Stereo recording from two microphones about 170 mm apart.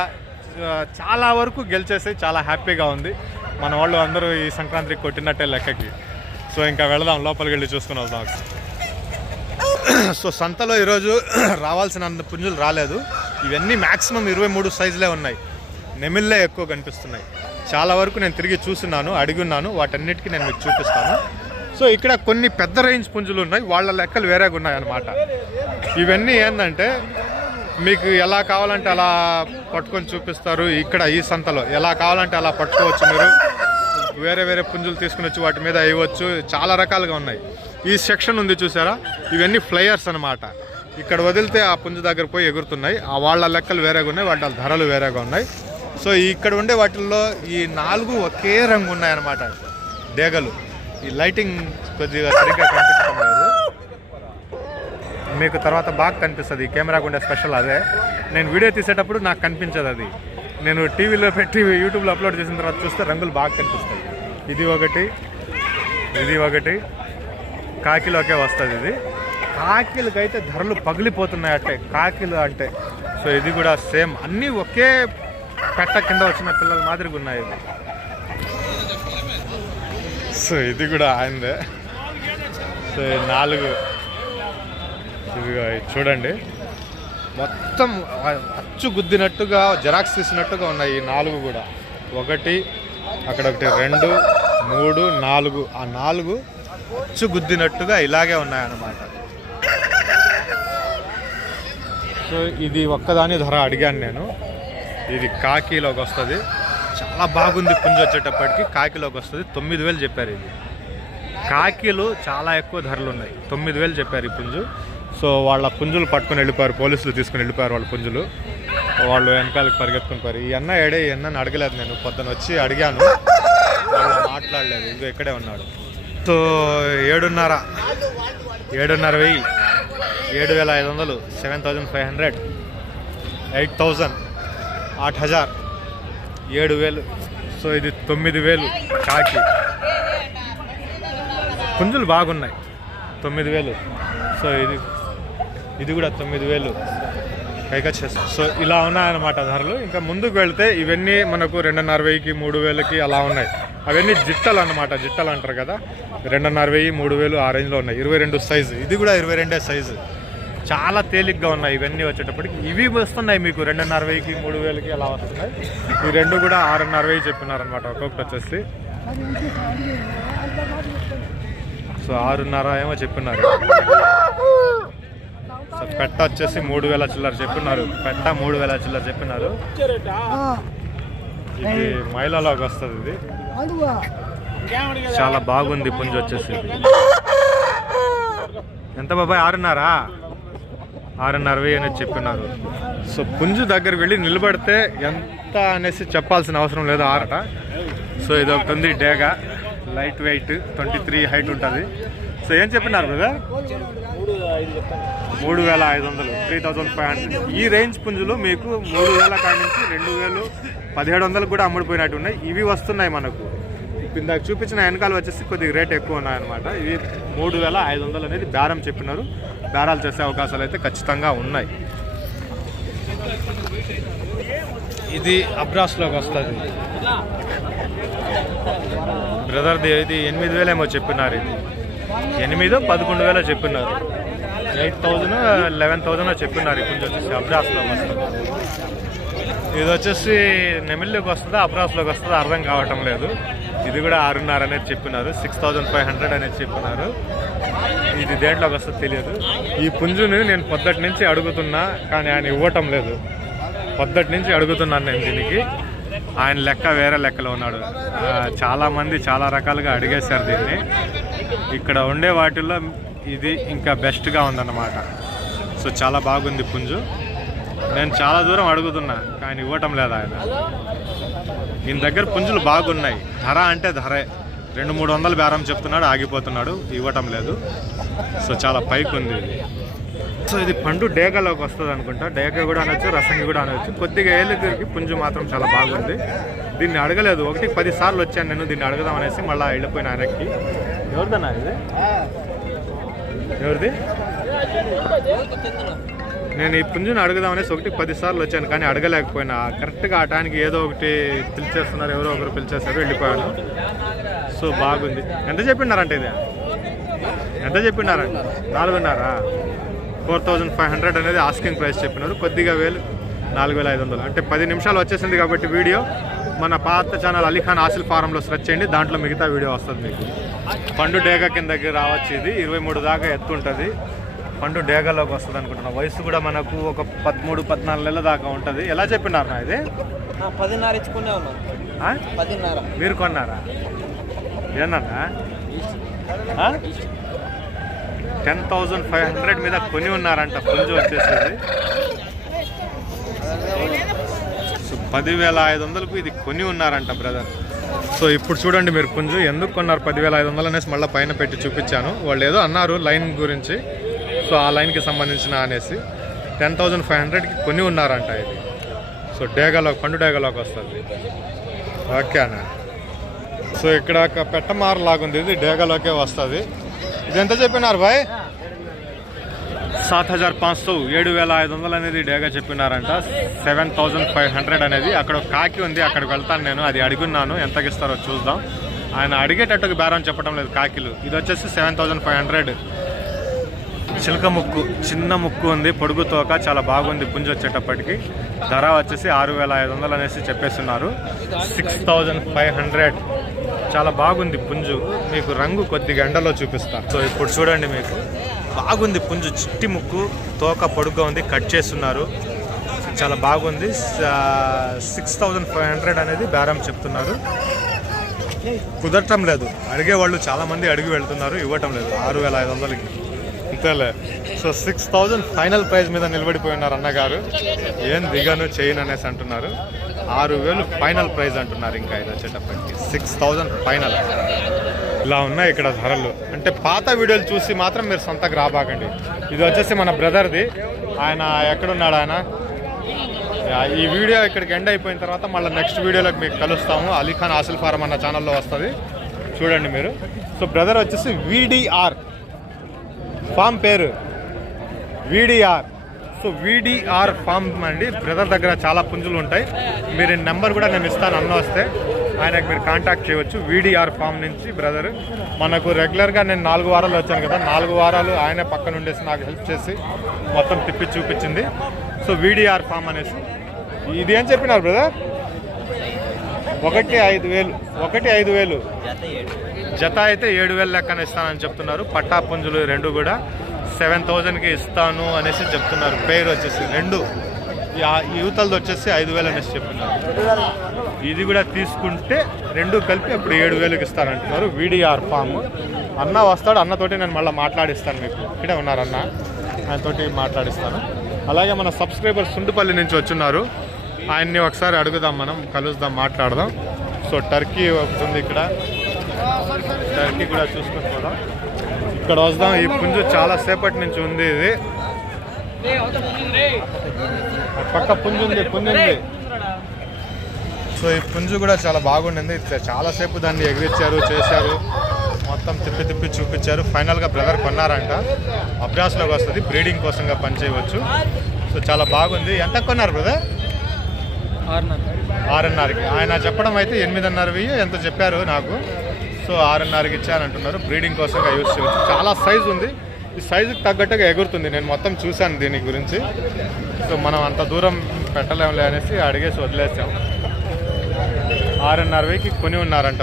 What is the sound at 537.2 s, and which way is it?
Speech, 5° right (ahead or behind).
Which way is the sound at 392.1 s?
5° right (ahead or behind).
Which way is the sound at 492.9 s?
20° right (ahead or behind).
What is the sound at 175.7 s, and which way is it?
Speech, 5° right (ahead or behind).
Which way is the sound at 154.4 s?
5° right (ahead or behind).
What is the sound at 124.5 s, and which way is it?
A man's voice, centre (ahead or behind).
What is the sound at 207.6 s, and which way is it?
Speech, 10° right (ahead or behind).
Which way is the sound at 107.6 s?
45° left (ahead or behind).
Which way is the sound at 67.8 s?
10° right (ahead or behind).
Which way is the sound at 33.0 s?
20° right (ahead or behind).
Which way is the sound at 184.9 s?
5° right (ahead or behind).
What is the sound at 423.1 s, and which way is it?
A man's voice, centre (ahead or behind).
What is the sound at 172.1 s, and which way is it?
Speech, 5° right (ahead or behind).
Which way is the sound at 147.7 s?
Centre (ahead or behind).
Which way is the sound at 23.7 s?
15° right (ahead or behind).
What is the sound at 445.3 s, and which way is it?
Speech, 15° right (ahead or behind).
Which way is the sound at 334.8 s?
10° right (ahead or behind).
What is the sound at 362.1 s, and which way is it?
A man's voice, centre (ahead or behind).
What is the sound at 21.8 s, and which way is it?
A man's voice, 35° right (ahead or behind).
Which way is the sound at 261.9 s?
10° right (ahead or behind).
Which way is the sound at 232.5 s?
10° right (ahead or behind).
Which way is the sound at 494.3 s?
5° right (ahead or behind).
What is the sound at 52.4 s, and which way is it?
Chicken, centre (ahead or behind).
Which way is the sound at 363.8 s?
10° right (ahead or behind).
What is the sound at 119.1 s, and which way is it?
Speech, 10° right (ahead or behind).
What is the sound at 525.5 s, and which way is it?
A man's voice, centre (ahead or behind).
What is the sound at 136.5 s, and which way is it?
A man's voice, centre (ahead or behind).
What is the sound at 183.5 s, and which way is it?
Speech, 25° left (ahead or behind).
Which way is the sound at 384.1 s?
15° right (ahead or behind).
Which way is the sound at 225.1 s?
Centre (ahead or behind).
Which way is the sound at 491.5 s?
25° right (ahead or behind).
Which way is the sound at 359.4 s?
Centre (ahead or behind).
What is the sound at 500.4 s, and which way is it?
Speech, centre (ahead or behind).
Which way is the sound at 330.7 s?
45° right (ahead or behind).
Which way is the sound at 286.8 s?
10° right (ahead or behind).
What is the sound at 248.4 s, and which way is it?
A man's voice, 10° right (ahead or behind).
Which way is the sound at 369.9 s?
10° right (ahead or behind).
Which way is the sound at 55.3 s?
10° right (ahead or behind).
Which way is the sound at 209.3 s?
55° right (ahead or behind).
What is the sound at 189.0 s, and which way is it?
Speech, 10° right (ahead or behind).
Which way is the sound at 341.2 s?
70° right (ahead or behind).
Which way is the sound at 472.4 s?
5° right (ahead or behind).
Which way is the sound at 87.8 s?
5° right (ahead or behind).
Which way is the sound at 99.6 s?
25° right (ahead or behind).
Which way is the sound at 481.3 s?
5° right (ahead or behind).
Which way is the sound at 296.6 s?
10° right (ahead or behind).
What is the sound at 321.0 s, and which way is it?
A man's voice, centre (ahead or behind).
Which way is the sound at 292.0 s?
45° right (ahead or behind).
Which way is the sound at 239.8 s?
5° right (ahead or behind).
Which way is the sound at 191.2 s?
10° right (ahead or behind).